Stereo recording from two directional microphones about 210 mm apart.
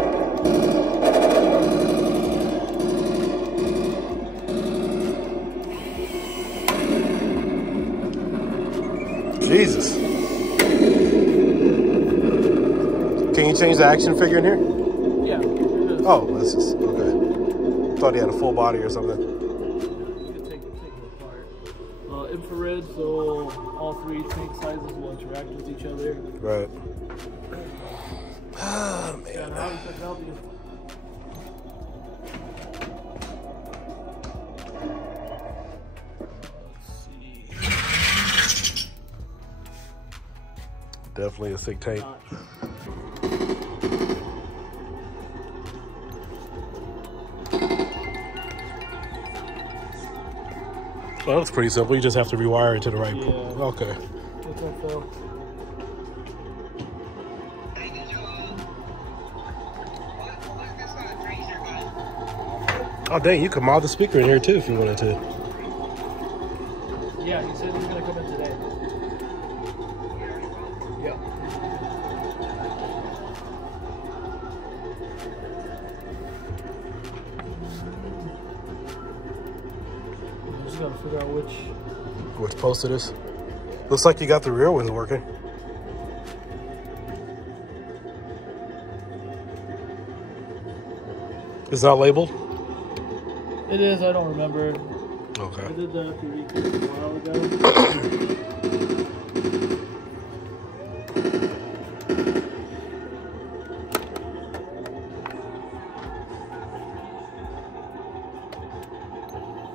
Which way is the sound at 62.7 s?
10° right (ahead or behind).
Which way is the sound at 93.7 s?
40° right (ahead or behind).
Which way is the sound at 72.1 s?
30° right (ahead or behind).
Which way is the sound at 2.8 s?
15° right (ahead or behind).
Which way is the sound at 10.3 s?
60° right (ahead or behind).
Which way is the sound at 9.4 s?
10° right (ahead or behind).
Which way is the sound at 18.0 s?
15° right (ahead or behind).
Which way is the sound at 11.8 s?
15° right (ahead or behind).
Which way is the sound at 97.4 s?
15° right (ahead or behind).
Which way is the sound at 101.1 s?
15° right (ahead or behind).